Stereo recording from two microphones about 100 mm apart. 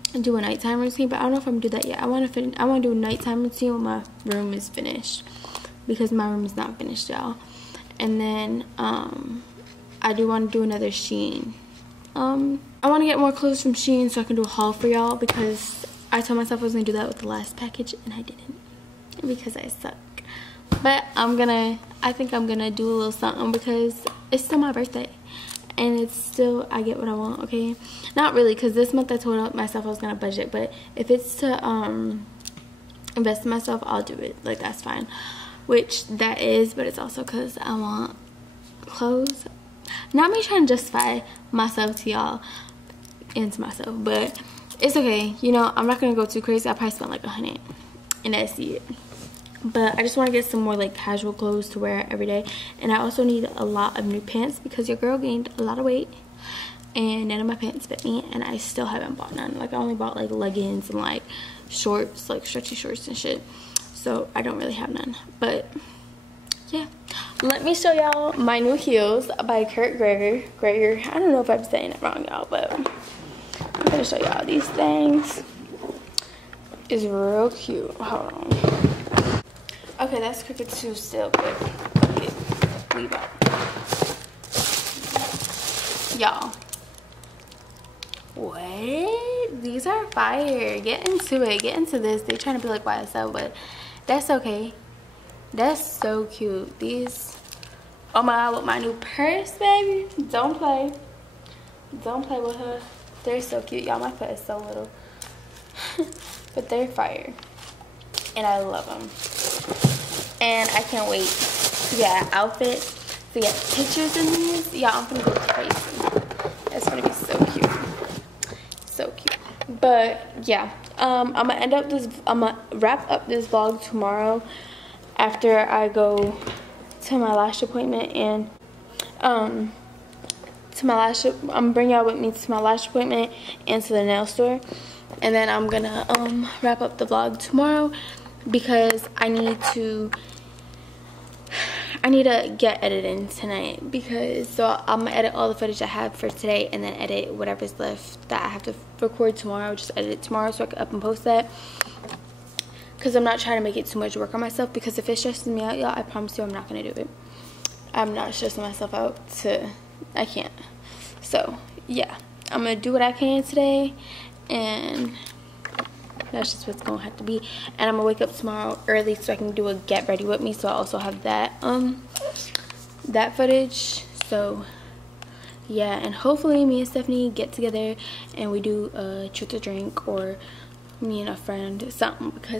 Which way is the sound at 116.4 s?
5° right (ahead or behind).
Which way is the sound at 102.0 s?
Centre (ahead or behind).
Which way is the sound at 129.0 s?
10° left (ahead or behind).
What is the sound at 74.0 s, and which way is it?
Speech, 5° right (ahead or behind).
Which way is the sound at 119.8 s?
5° right (ahead or behind).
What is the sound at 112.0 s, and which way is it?
Speech, centre (ahead or behind).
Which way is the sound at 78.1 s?
15° right (ahead or behind).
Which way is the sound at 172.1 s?
10° left (ahead or behind).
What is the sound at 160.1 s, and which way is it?
Speech, 10° left (ahead or behind).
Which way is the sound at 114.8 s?
5° right (ahead or behind).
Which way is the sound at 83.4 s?
30° right (ahead or behind).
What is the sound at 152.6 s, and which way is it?
A woman's voice, centre (ahead or behind).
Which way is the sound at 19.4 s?
Centre (ahead or behind).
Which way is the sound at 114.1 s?
25° right (ahead or behind).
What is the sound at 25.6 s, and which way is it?
Speech, 55° right (ahead or behind).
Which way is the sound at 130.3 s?
Centre (ahead or behind).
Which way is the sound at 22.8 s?
Centre (ahead or behind).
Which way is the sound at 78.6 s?
55° right (ahead or behind).